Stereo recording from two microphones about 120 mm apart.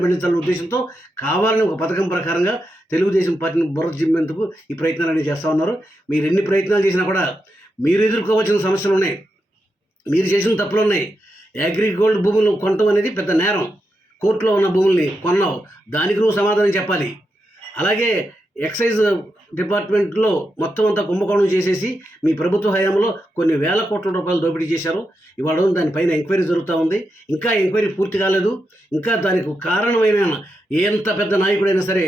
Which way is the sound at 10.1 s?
20° left (ahead or behind).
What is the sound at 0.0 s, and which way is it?
A man's voice, 20° left (ahead or behind).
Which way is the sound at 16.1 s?
20° left (ahead or behind).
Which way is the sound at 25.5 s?
20° left (ahead or behind).